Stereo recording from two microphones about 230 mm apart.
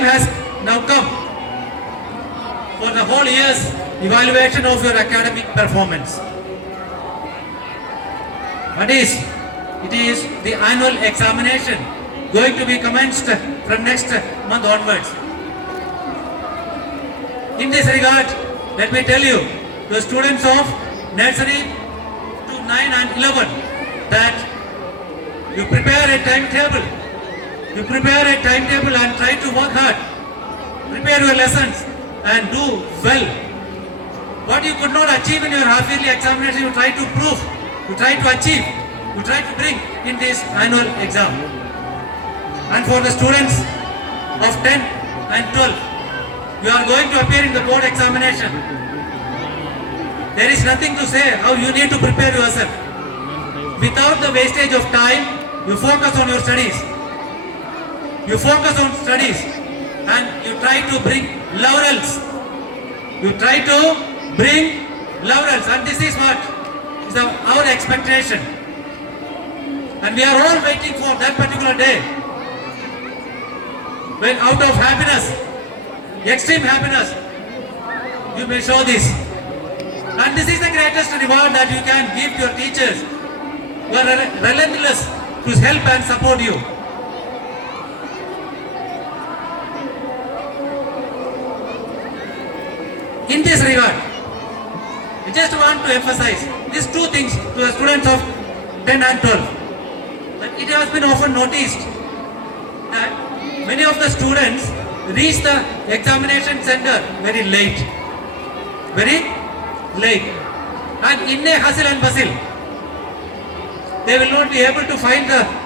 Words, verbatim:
has now come for the whole year's evaluation of your academic performance. What is? It is the annual examination going to be commenced from next month onwards. In this regard, let me tell you, the students of nursery to nine and eleven, that you prepare a timetable. You prepare a timetable and try to work hard. Prepare your lessons and do well. What you could not achieve in your half-yearly examination, you try to prove, you try to achieve, you try to bring in this annual exam. And for the students of ten and twelve, you are going to appear in the board examination. There is nothing to say how you need to prepare yourself. Without the wastage of time, you focus on your studies. You focus on studies and you try to bring laurels. You try to bring laurels, and this is what is our expectation. And we are all waiting for that particular day when, out of happiness, extreme happiness, you may show this. And this is the greatest reward that you can give to your teachers who are relentless to help and support you. In this regard, I just want to emphasize these two things to the students of ten and twelve. But it has been often noticed that many of the students reach the examination center very late. Very late. And in a hustle and bustle, they will not be able to find the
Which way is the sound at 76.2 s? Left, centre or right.
Left.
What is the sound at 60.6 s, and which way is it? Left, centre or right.
A man's voice, left.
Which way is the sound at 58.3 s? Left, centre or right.
Left.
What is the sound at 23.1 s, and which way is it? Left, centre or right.
A man's voice, left.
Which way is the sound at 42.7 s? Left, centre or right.
Left.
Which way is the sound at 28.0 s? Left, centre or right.
Left.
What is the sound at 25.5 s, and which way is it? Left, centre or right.
A man's voice, left.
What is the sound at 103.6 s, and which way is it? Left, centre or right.
A man's voice, left.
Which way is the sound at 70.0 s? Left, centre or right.
Left.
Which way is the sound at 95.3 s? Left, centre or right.
Left.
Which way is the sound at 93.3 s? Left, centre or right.
Left.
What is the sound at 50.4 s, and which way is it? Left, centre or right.
A man's voice, left.